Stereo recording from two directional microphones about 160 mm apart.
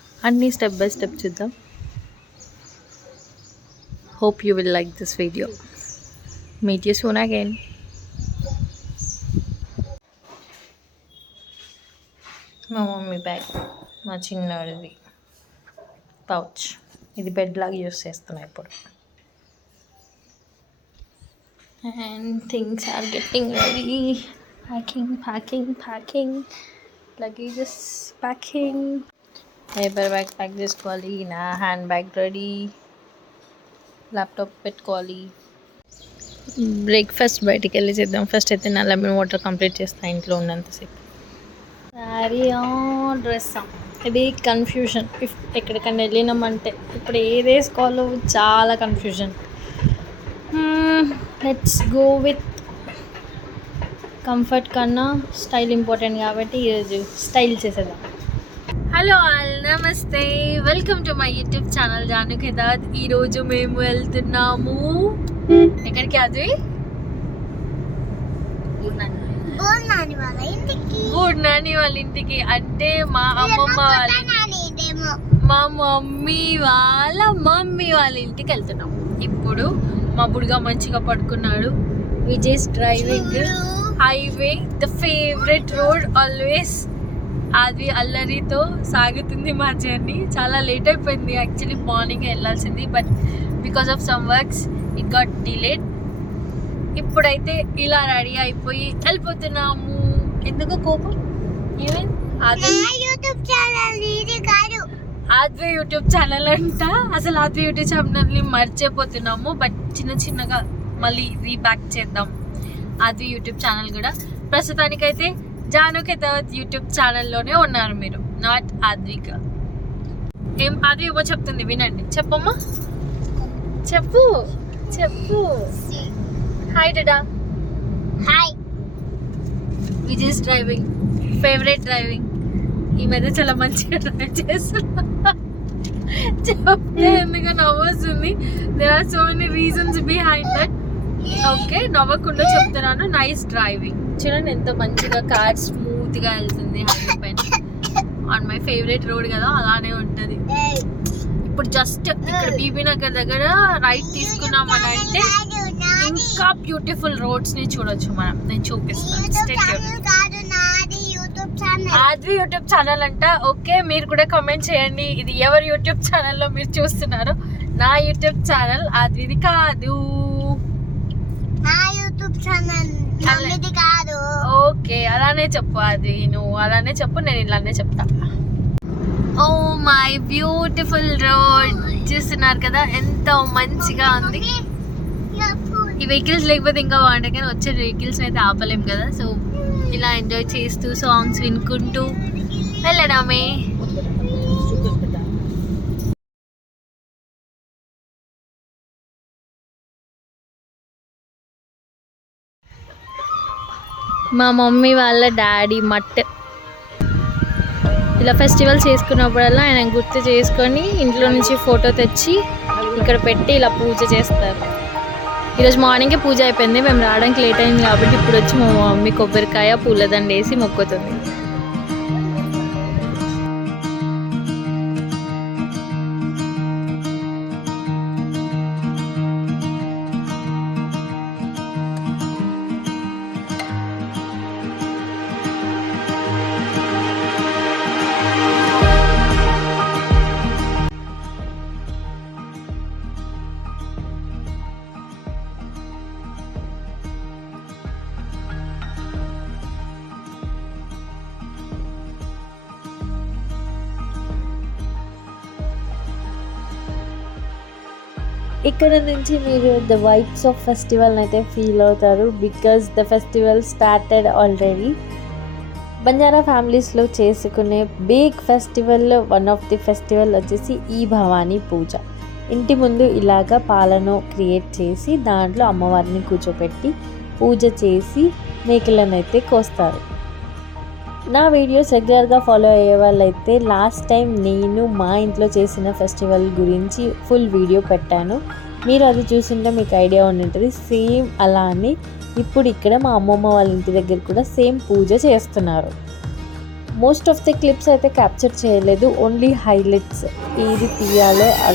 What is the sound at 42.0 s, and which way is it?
Speech, centre (ahead or behind).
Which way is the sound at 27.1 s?
5° left (ahead or behind).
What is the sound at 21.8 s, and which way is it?
A woman's voice, 5° left (ahead or behind).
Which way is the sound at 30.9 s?
20° right (ahead or behind).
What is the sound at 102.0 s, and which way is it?
A woman's voice, 35° right (ahead or behind).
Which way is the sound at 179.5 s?
5° right (ahead or behind).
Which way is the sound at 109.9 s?
10° right (ahead or behind).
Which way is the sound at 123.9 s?
55° right (ahead or behind).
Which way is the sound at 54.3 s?
Centre (ahead or behind).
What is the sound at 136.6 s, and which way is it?
Speech, 20° right (ahead or behind).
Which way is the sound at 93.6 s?
5° right (ahead or behind).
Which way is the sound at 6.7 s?
15° right (ahead or behind).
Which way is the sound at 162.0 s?
20° right (ahead or behind).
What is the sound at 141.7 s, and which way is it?
Speech, 15° right (ahead or behind).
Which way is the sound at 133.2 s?
10° right (ahead or behind).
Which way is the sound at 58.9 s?
10° right (ahead or behind).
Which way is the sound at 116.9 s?
5° right (ahead or behind).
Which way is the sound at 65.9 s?
25° right (ahead or behind).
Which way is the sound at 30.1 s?
5° right (ahead or behind).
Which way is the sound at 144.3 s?
25° right (ahead or behind).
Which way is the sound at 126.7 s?
55° right (ahead or behind).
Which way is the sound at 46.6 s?
Centre (ahead or behind).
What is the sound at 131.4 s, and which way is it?
Speech, 5° right (ahead or behind).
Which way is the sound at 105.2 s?
30° right (ahead or behind).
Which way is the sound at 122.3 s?
35° right (ahead or behind).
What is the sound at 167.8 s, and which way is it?
Speech, 5° right (ahead or behind).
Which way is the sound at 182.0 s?
5° right (ahead or behind).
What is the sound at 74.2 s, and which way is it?
Child singing, 20° left (ahead or behind).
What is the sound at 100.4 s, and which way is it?
Child singing, 5° right (ahead or behind).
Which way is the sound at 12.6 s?
5° left (ahead or behind).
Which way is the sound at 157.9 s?
10° right (ahead or behind).